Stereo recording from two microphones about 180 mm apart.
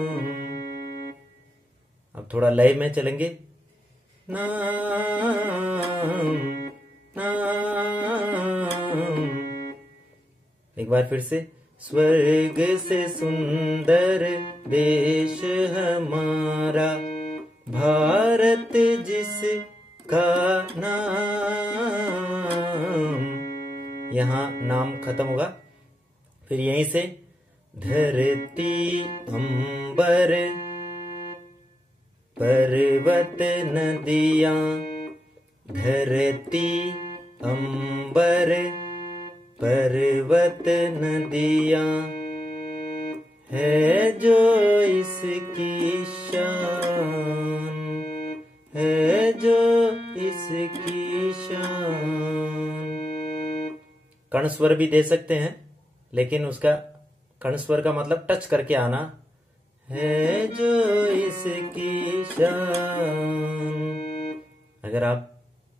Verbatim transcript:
अब थोड़ा लय में चलेंगे। नाम नाम, एक बार फिर से। स्वर्ग से सुंदर देश हमारा, भारत जिसका नाम। यहाँ नाम खत्म होगा। फिर यहीं से धरती अंबर पर्वत नदियां, धरती अंबर पर्वत नदियां, है जो इसकी शान, है जो इसकी शान। कर्ण स्वर भी दे सकते हैं, लेकिन उसका कर्ण स्वर का मतलब टच करके आना। है जो इसकी शान। अगर आप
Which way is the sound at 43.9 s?
10° right (ahead or behind).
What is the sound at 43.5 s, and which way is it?
Mantra, 10° right (ahead or behind).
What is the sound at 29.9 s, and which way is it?
Mantra, 10° right (ahead or behind).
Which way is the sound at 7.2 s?
10° right (ahead or behind).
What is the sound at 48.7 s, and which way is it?
Mantra, 5° right (ahead or behind).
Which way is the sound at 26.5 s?
10° right (ahead or behind).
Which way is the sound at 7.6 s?
10° right (ahead or behind).